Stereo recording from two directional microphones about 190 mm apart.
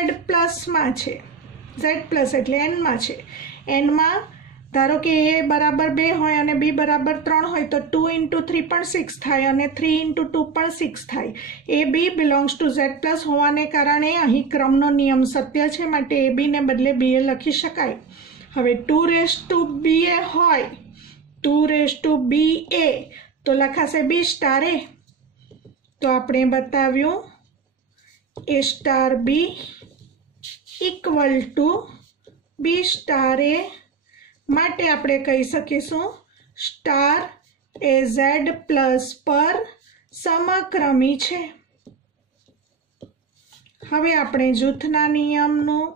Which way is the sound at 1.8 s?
50° left (ahead or behind).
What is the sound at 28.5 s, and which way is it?
A woman's voice, 55° left (ahead or behind).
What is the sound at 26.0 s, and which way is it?
A woman's voice, 50° left (ahead or behind).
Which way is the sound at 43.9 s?
50° left (ahead or behind).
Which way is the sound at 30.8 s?
50° left (ahead or behind).